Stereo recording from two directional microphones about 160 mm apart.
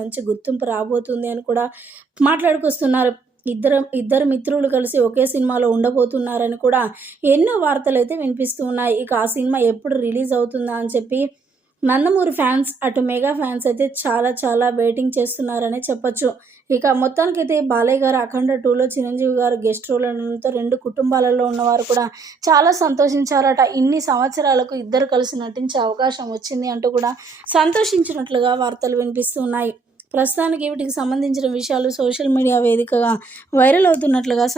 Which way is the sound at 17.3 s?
15° right (ahead or behind).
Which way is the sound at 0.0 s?
10° right (ahead or behind).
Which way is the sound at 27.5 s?
5° left (ahead or behind).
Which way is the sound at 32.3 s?
15° left (ahead or behind).